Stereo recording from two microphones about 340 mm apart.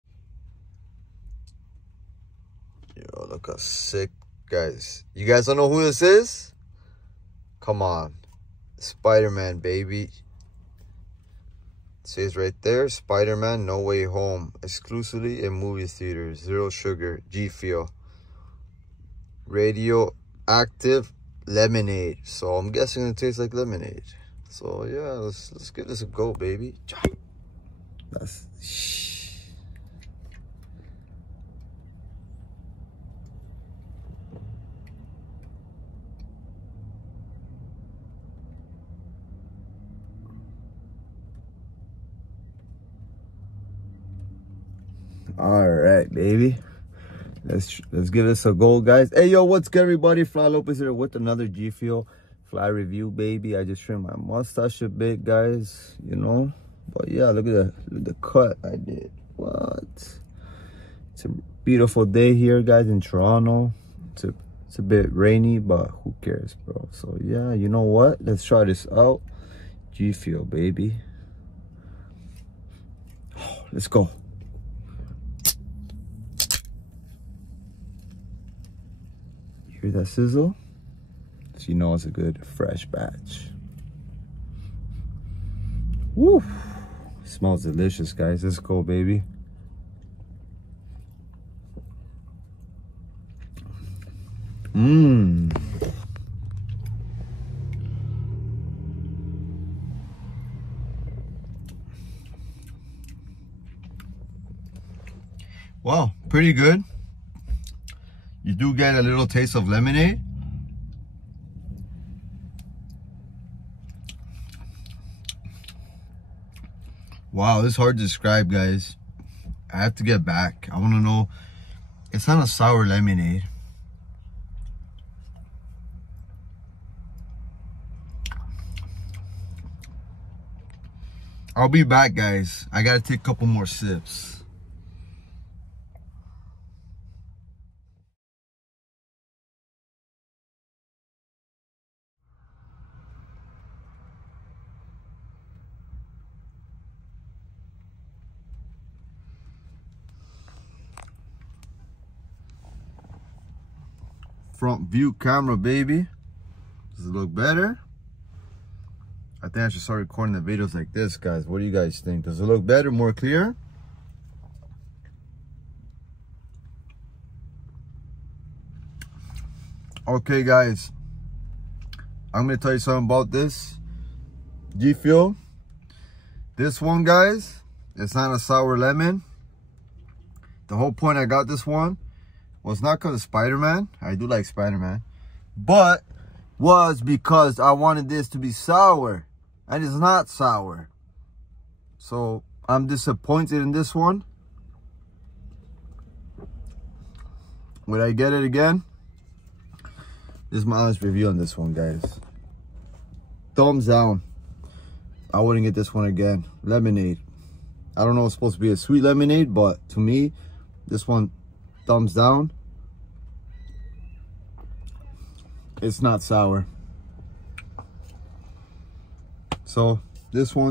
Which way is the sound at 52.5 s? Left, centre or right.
Left.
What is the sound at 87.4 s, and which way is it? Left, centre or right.
Speech, left.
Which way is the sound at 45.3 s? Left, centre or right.
Left.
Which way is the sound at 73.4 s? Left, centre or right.
Left.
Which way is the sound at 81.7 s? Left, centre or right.
Left.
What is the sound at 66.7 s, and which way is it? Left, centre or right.
Speech, left.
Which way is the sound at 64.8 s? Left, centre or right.
Left.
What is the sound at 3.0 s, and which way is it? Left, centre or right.
Speech, centre.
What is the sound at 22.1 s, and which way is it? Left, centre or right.
Speech, centre.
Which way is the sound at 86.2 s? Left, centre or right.
Left.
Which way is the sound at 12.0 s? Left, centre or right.
Centre.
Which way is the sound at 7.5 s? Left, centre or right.
Centre.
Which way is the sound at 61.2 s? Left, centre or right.
Left.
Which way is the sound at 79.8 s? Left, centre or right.
Left.